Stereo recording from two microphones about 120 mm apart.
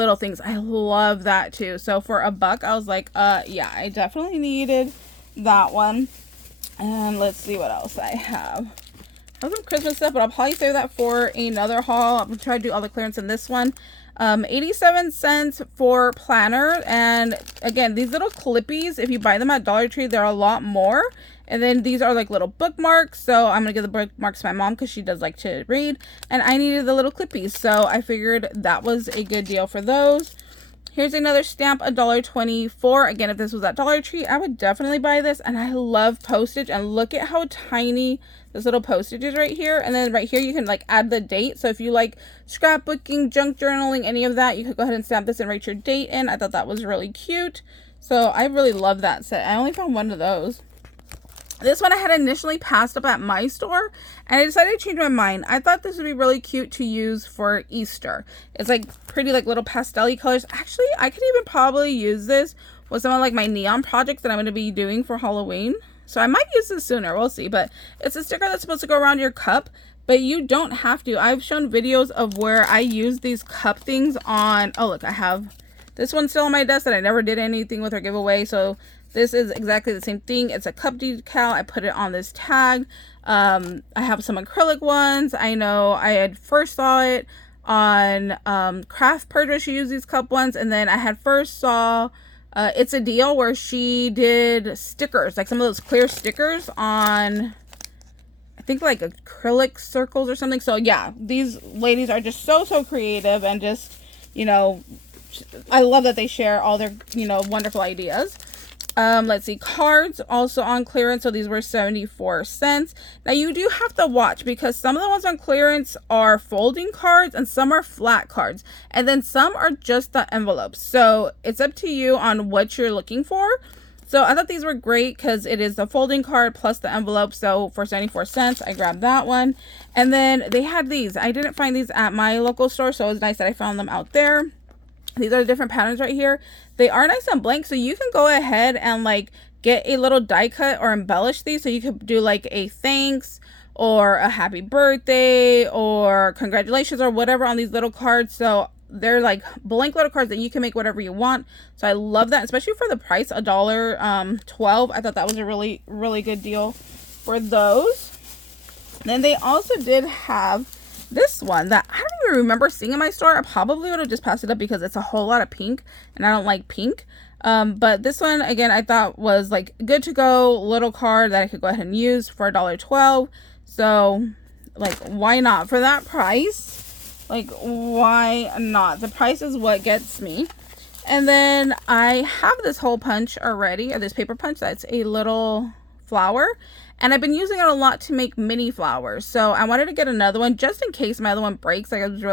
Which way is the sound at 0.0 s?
30° left (ahead or behind).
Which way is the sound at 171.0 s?
35° left (ahead or behind).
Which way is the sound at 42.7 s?
30° left (ahead or behind).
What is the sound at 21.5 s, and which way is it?
Speech, 30° left (ahead or behind).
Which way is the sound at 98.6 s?
25° left (ahead or behind).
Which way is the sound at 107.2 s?
45° left (ahead or behind).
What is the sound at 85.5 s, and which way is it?
Speech, 30° left (ahead or behind).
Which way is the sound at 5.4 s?
80° left.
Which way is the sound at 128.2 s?
40° left (ahead or behind).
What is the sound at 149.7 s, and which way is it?
Speech, 30° left (ahead or behind).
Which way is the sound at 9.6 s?
40° left (ahead or behind).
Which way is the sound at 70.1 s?
45° left (ahead or behind).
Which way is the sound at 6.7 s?
90° left.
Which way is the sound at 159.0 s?
55° left (ahead or behind).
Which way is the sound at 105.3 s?
50° left (ahead or behind).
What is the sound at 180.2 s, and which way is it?
Speech, 35° left (ahead or behind).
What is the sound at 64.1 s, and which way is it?
Speech, 30° left (ahead or behind).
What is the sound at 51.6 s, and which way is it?
Speech, 30° left (ahead or behind).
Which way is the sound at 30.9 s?
30° left (ahead or behind).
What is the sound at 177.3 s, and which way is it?
Speech, 55° left (ahead or behind).